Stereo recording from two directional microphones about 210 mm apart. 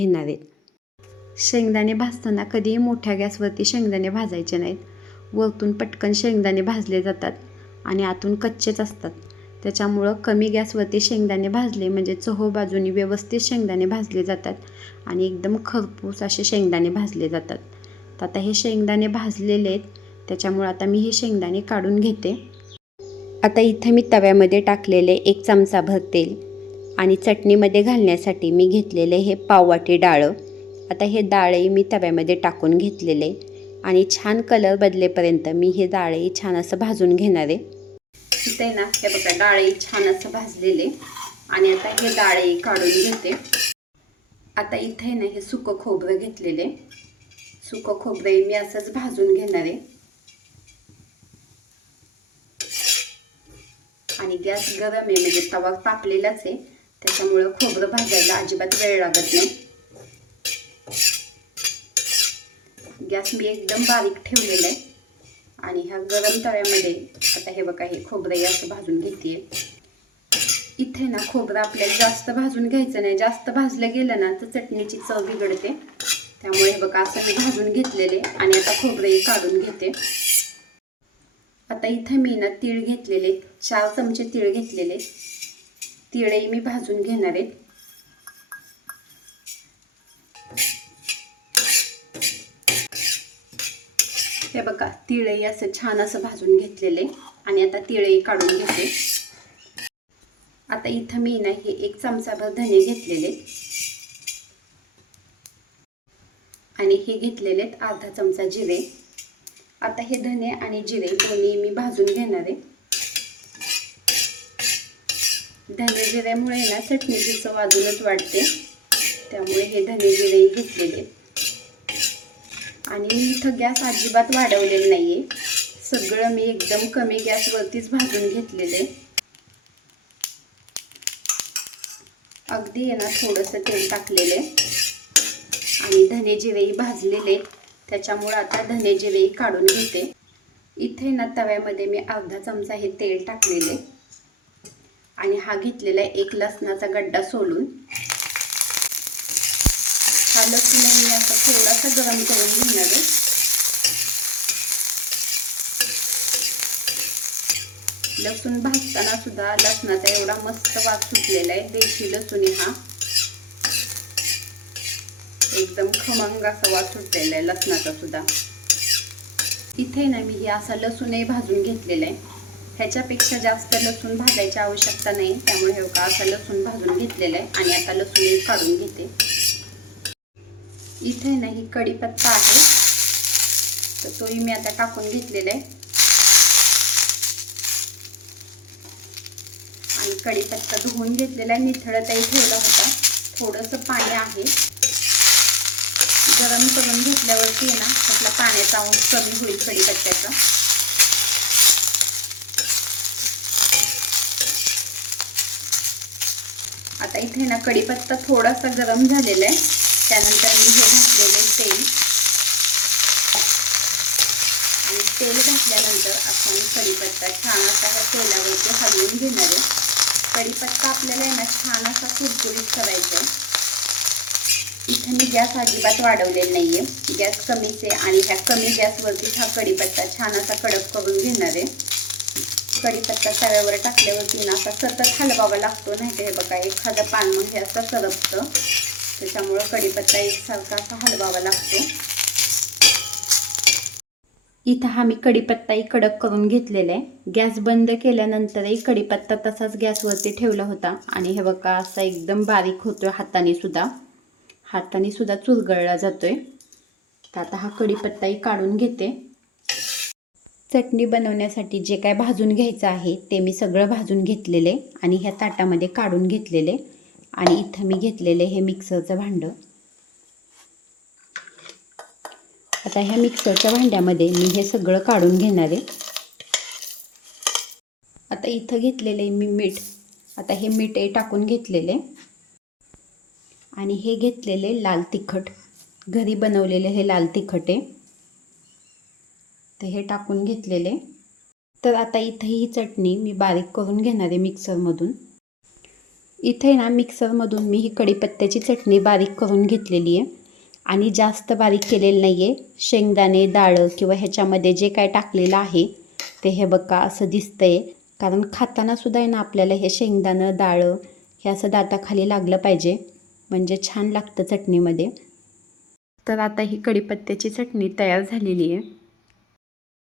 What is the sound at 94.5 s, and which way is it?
A woman's voice, 50° right (ahead or behind).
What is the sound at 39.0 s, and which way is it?
A woman's voice, 55° right (ahead or behind).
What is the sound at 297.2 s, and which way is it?
A woman's voice, 35° left (ahead or behind).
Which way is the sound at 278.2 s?
35° left (ahead or behind).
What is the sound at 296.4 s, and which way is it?
A woman's voice, 35° left (ahead or behind).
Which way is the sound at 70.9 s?
50° right (ahead or behind).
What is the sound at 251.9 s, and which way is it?
A woman's voice, 30° right (ahead or behind).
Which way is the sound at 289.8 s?
40° left (ahead or behind).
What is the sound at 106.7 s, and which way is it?
A woman's voice, 50° right (ahead or behind).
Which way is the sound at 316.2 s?
10° left (ahead or behind).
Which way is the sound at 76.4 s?
55° right (ahead or behind).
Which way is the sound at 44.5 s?
50° right (ahead or behind).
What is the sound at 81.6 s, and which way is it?
A woman's voice, 50° right (ahead or behind).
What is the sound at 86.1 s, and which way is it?
A woman's voice, 50° right (ahead or behind).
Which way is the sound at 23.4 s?
Centre (ahead or behind).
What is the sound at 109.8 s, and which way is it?
A woman's voice, 45° right (ahead or behind).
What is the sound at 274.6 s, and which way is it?
Speech, 25° left (ahead or behind).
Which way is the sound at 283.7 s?
35° left (ahead or behind).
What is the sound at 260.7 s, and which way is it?
A woman's voice, 40° left (ahead or behind).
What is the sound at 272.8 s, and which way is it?
Stir, 25° left (ahead or behind).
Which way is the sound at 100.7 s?
50° right (ahead or behind).